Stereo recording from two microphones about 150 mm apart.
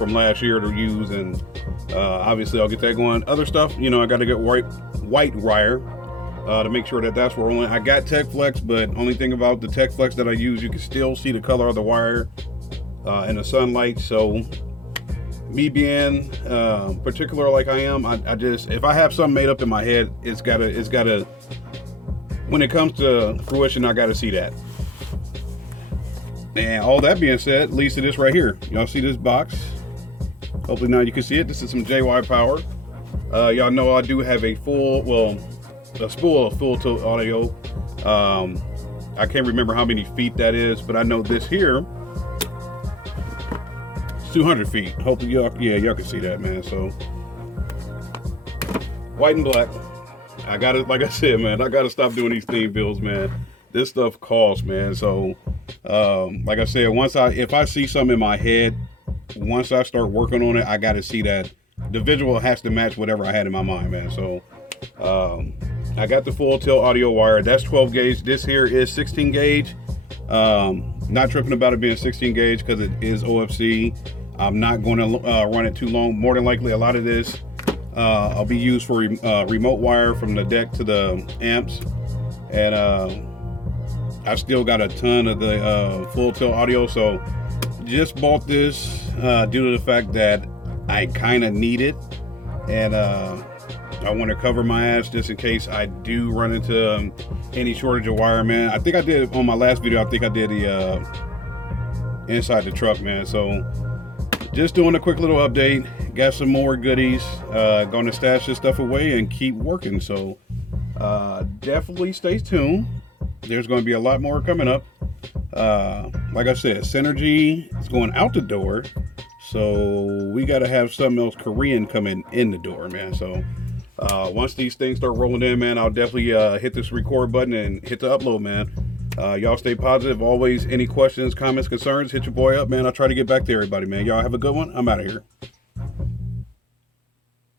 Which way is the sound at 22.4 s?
65° left (ahead or behind).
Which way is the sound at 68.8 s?
60° left (ahead or behind).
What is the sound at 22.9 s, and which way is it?
Speech, 65° left (ahead or behind).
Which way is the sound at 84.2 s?
55° left (ahead or behind).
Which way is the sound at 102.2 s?
65° left (ahead or behind).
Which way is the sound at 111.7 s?
65° left (ahead or behind).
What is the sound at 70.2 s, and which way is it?
Speech, 50° left (ahead or behind).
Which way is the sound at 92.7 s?
65° left (ahead or behind).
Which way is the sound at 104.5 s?
65° left (ahead or behind).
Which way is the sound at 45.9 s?
50° left (ahead or behind).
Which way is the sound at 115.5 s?
60° left (ahead or behind).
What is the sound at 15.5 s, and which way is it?
Speech, 60° left (ahead or behind).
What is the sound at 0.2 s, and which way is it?
Speech, 65° left (ahead or behind).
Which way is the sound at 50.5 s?
60° left (ahead or behind).